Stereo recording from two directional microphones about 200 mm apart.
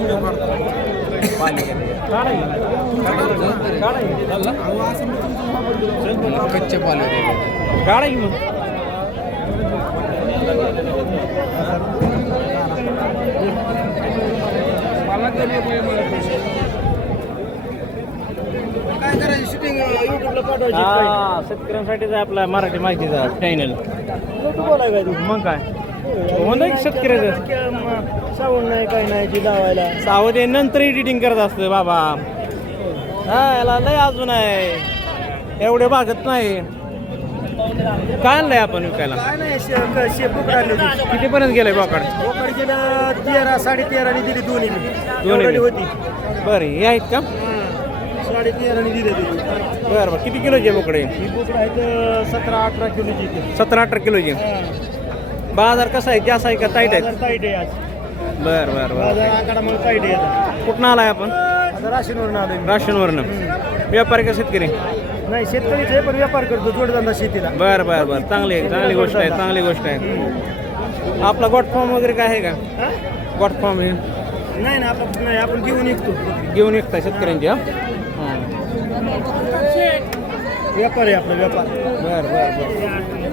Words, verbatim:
कच्चे पाले गाड़ा की मग काय करायचं शूटिंग युट्यूबला पाठवायची हा शेतकऱ्यांसाठीच आपला मराठी माहितीचा चॅनल युट्यूबला काय मग काय हो ना शेतकऱ्याचं सावण नाही काय नाही ती लावायला सावध नंतर एडिटिंग करत असतं बाबा हा याला लय अजून आहे एवढे भागत नाही काय आणलंय आपण विकायला काय नाही शेपूक आणली कितीपर्यंत गेलंय बोकड बोकड गेला तेरा साडे तेराने दिली दोन्ही दोन्ही होती बरं हे आहेत का साडे तेराने दिली बरं बरं किती किलोचे बोकडे ही बोकड आहेत सतरा अठरा किलोची सतरा अठरा किलोची बाजार कसा आहे जास्त आहे का टाईट आहे टाईट आहे आज बरं बरं बरं आकाडामुळे टाईट आहे कुठं आलाय आपण आता राशीनवरून आलोय राशीनवरनं व्यापारी का शेतकरी नाही शेतकरीच आहे पण व्यापार करतो जोडधंदा शेतीला बरं बरं बरं चांगली आहे चांगली गोष्ट आहे चांगली गोष्ट आहे आपला गोट फॉर्म वगैरे काय आहे का गोट फॉर्म हे नाही ना आपण नाही आपण घेऊन निघतो घेऊन निघताय शेतकऱ्यांची हां व्यापार आहे आपला व्यापार बरं बरं बरं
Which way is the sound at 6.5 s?
55° left (ahead or behind).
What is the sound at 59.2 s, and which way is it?
A man's voice, 65° left (ahead or behind).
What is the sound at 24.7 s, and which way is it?
Speech, 25° right (ahead or behind).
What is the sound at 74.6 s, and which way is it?
Speech, 60° left (ahead or behind).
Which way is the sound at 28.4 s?
15° right (ahead or behind).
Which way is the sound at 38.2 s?
Centre (ahead or behind).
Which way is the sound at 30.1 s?
10° left (ahead or behind).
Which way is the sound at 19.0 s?
60° left (ahead or behind).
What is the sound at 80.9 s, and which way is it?
Speech, 70° left (ahead or behind).